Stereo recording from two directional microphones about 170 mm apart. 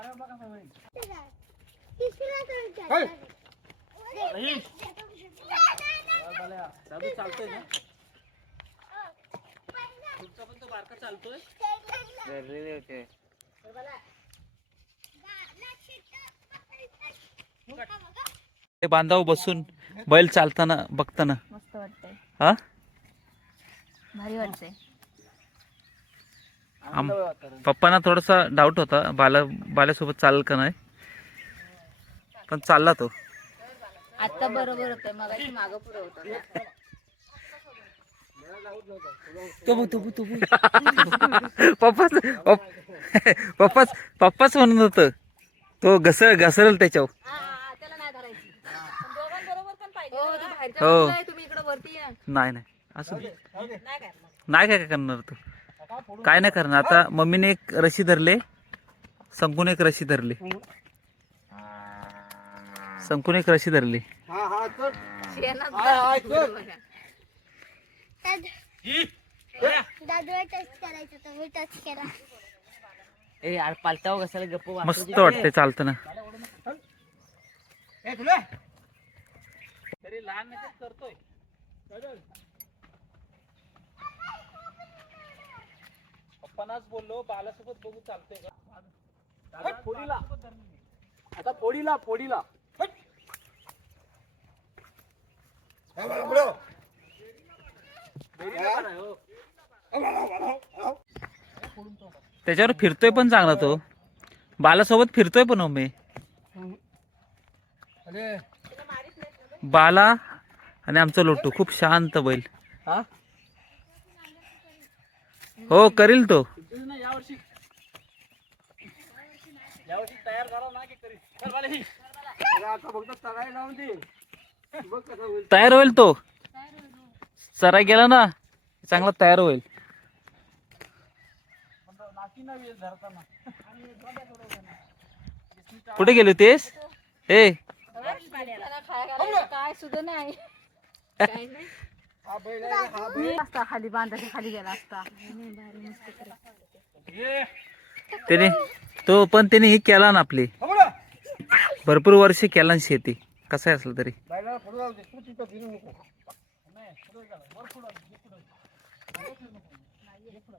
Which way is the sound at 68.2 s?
50° right (ahead or behind).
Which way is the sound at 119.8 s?
80° right.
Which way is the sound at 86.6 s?
20° left (ahead or behind).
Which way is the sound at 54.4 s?
10° right (ahead or behind).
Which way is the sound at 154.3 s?
40° right (ahead or behind).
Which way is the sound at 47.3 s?
20° right (ahead or behind).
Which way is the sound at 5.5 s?
40° right (ahead or behind).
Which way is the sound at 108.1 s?
25° right (ahead or behind).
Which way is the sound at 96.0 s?
30° right (ahead or behind).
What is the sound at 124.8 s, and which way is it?
Speech, 35° right (ahead or behind).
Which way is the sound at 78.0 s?
60° right (ahead or behind).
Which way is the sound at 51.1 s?
25° left (ahead or behind).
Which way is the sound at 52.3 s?
15° right (ahead or behind).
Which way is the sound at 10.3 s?
90° right.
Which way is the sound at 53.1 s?
30° right (ahead or behind).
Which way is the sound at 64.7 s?
15° left (ahead or behind).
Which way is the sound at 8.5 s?
70° right (ahead or behind).